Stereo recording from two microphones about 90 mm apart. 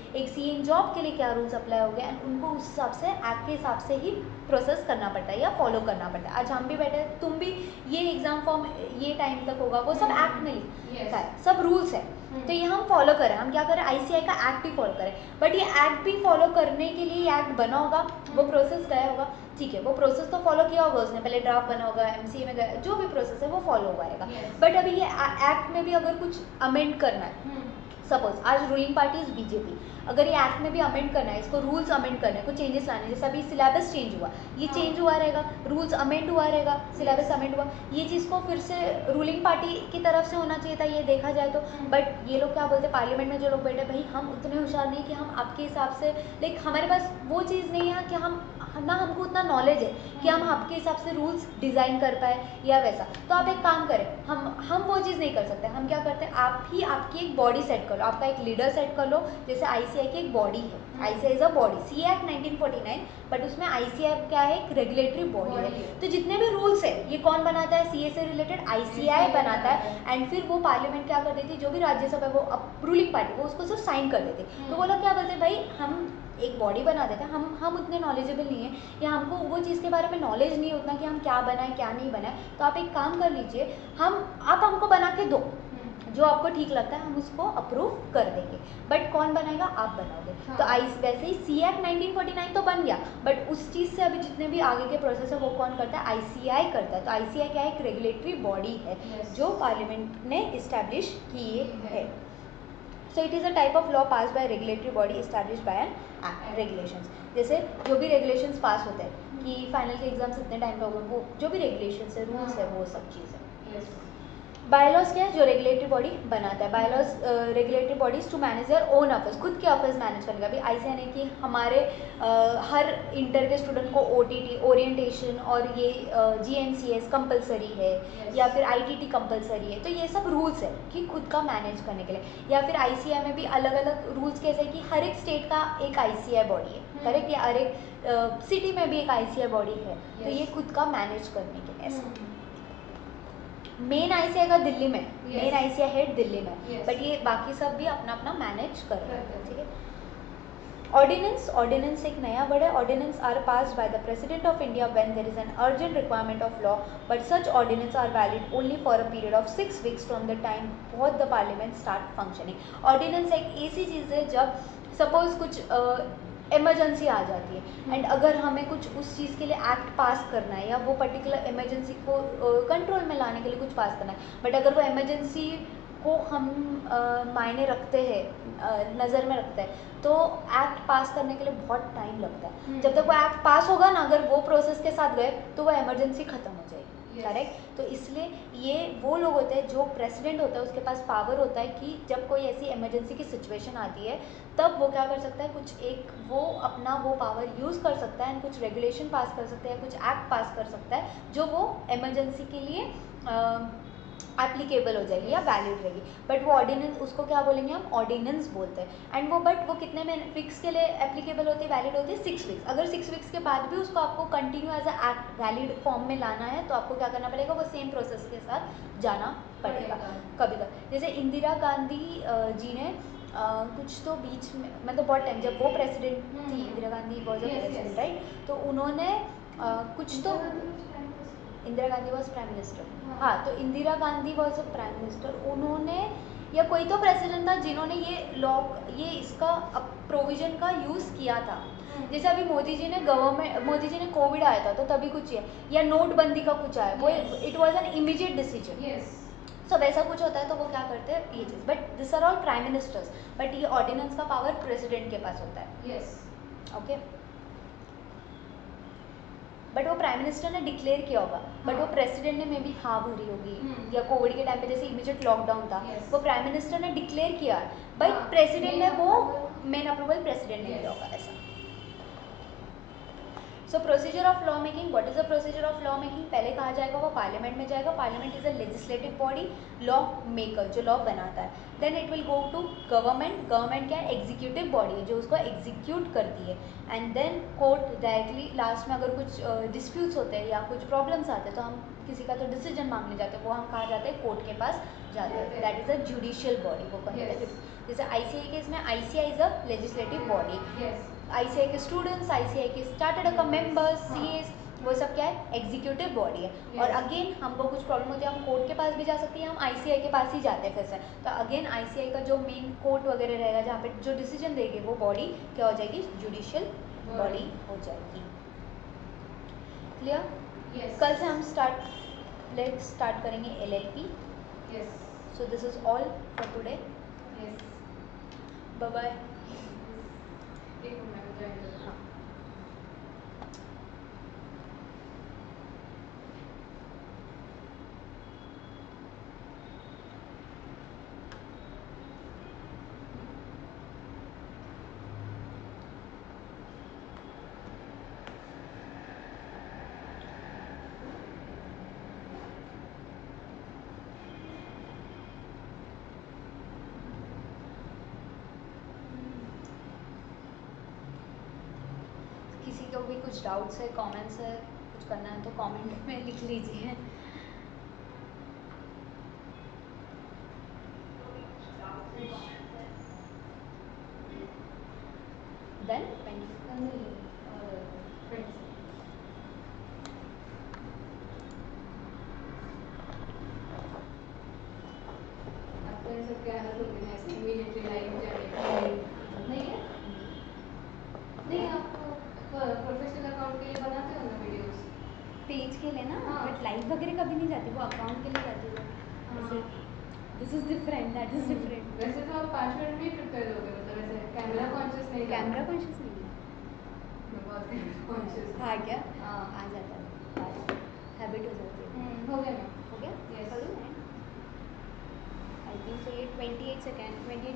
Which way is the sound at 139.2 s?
15° right (ahead or behind).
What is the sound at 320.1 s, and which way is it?
A woman's voice, 15° right (ahead or behind).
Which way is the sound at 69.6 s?
15° right (ahead or behind).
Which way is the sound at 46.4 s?
15° right (ahead or behind).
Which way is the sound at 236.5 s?
15° right (ahead or behind).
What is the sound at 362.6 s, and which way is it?
A woman's voice, 15° right (ahead or behind).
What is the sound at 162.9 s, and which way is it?
A woman's voice, 15° right (ahead or behind).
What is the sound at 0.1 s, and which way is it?
A woman's voice, 15° right (ahead or behind).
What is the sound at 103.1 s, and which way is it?
A woman's voice, 10° right (ahead or behind).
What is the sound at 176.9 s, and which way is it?
A woman's voice, 15° right (ahead or behind).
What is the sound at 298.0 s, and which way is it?
A woman's voice, 15° right (ahead or behind).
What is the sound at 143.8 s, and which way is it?
A woman's voice, 15° right (ahead or behind).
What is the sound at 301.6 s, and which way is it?
A woman's voice, 15° right (ahead or behind).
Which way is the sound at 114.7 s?
15° right (ahead or behind).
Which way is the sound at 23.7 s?
15° right (ahead or behind).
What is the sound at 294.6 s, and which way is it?
A woman's voice, 15° right (ahead or behind).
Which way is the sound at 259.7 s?
15° right (ahead or behind).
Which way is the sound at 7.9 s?
15° right (ahead or behind).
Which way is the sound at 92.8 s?
15° right (ahead or behind).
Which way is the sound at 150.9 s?
15° right (ahead or behind).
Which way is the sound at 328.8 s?
15° right (ahead or behind).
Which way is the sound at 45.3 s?
15° right (ahead or behind).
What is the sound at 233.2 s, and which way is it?
A woman's voice, 15° right (ahead or behind).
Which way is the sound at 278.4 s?
15° right (ahead or behind).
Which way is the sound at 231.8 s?
15° right (ahead or behind).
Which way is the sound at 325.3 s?
15° right (ahead or behind).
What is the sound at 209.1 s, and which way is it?
A woman's voice, 15° right (ahead or behind).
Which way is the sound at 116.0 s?
15° right (ahead or behind).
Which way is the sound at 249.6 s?
15° right (ahead or behind).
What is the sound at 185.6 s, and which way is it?
A woman's voice, 15° right (ahead or behind).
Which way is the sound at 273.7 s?
15° right (ahead or behind).